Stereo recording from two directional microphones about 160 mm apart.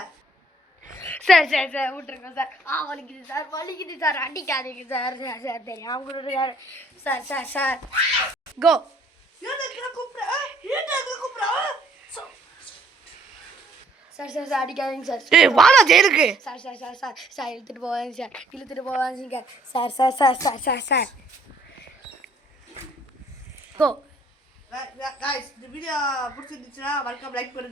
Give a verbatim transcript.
Sir sir sir விட்டுருங்க sir. ஆ வலிக்குது sir வலிக்குது சார் அடிக்காதீங்க சார். சார் சார் தெரியாம கொடுங்க சார். சார் சார் சார் கோ. சார் சார் சார் அடிக்காதீங்க சார். ஏய் வாடா ஜெயிலுக்கு. Sir sir sir sir sir இழுத்துட்டு போவாங்க சார் இழுத்துட்டு போவாங்க sir. Sir sir sir sir sir கோ. guys இந்த வீடியோ பிடிச்சிருந்துச்சுன்னா மறக்காம லைக் பண்ணுங்க.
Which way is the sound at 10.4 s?
10° right (ahead or behind).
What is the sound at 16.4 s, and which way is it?
A woman's voice, 5° left (ahead or behind).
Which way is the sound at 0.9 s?
10° left (ahead or behind).